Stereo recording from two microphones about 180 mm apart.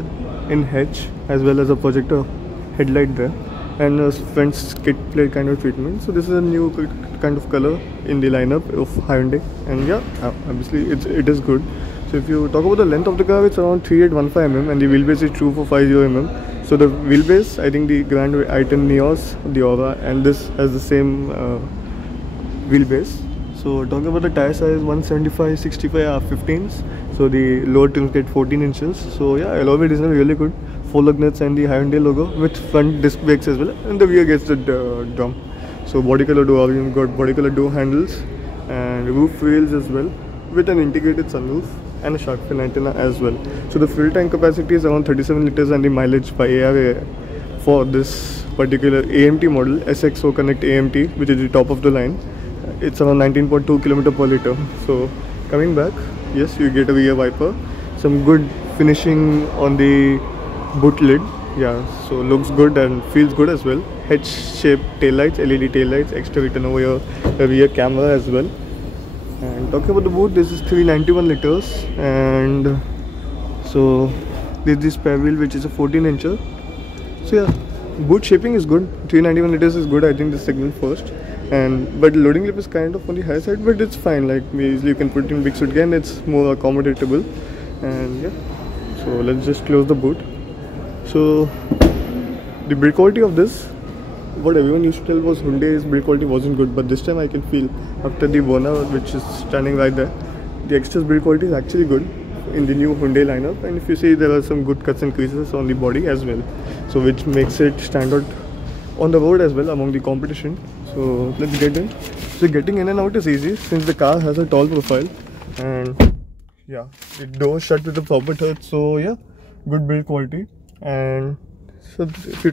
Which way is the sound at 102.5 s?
15° right (ahead or behind).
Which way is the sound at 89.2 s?
10° right (ahead or behind).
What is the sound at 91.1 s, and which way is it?
A man's voice, 5° left (ahead or behind).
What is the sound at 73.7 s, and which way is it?
Speech, 5° right (ahead or behind).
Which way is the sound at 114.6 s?
35° right (ahead or behind).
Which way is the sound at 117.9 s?
45° right (ahead or behind).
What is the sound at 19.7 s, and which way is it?
A man's voice, 10° right (ahead or behind).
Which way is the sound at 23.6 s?
Centre (ahead or behind).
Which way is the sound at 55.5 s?
5° left (ahead or behind).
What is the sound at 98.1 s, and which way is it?
A man's voice, 5° right (ahead or behind).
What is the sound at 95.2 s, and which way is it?
Speech, 20° right (ahead or behind).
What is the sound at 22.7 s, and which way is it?
Speech, 15° left (ahead or behind).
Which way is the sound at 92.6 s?
5° right (ahead or behind).